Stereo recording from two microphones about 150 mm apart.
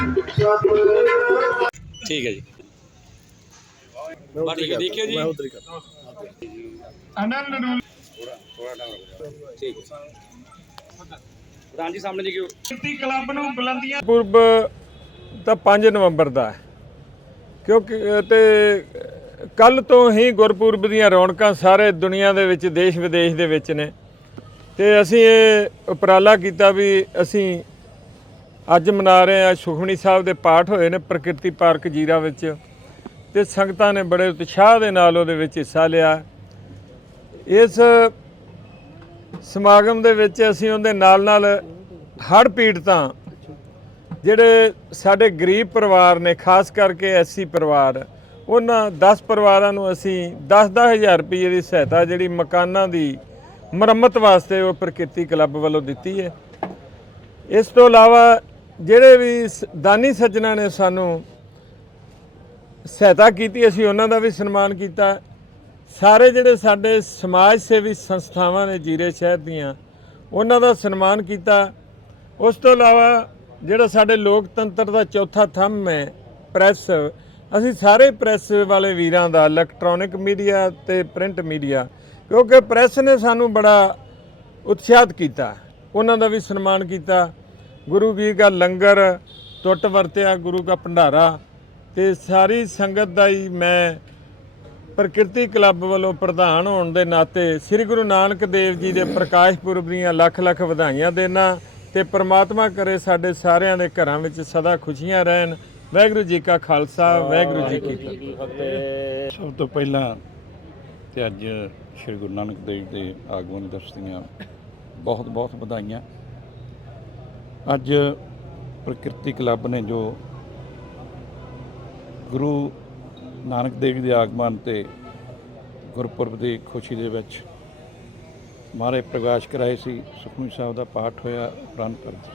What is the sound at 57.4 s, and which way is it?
Speech, 15° left (ahead or behind).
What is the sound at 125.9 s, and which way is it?
A man's voice, 40° left (ahead or behind).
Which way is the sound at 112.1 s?
50° left (ahead or behind).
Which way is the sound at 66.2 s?
40° left (ahead or behind).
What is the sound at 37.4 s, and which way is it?
Speech, 25° left (ahead or behind).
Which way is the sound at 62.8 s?
25° left (ahead or behind).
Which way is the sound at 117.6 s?
35° left (ahead or behind).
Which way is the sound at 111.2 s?
70° left (ahead or behind).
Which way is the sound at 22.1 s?
5° left (ahead or behind).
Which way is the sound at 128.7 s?
50° left (ahead or behind).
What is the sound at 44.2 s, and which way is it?
Speech, 30° left (ahead or behind).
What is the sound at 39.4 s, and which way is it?
Speech, 25° left (ahead or behind).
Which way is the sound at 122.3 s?
45° left (ahead or behind).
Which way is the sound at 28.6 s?
15° right (ahead or behind).